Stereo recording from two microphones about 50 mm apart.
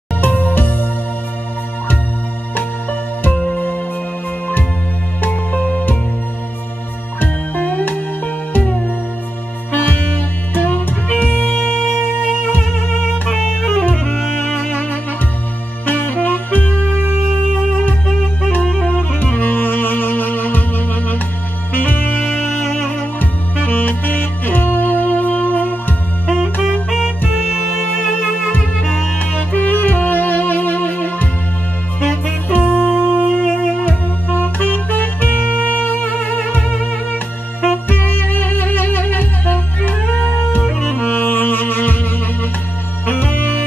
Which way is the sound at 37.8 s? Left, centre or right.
Left.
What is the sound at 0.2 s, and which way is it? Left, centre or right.
Music, left.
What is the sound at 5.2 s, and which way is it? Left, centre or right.
Music, left.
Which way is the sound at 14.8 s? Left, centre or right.
Left.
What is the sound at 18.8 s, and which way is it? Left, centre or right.
Music, left.